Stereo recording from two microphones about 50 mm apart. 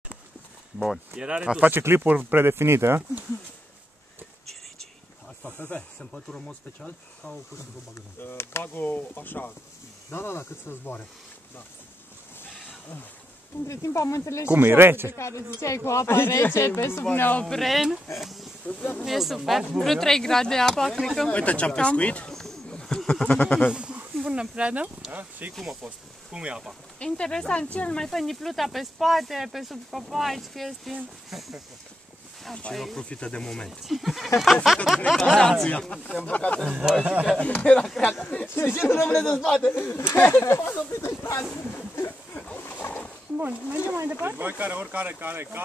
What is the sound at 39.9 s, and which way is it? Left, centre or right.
Speech, left.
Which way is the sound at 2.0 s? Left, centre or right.
Right.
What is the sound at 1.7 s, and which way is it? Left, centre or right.
Speech, right.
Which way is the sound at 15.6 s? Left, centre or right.
Left.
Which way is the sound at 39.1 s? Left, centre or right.
Centre.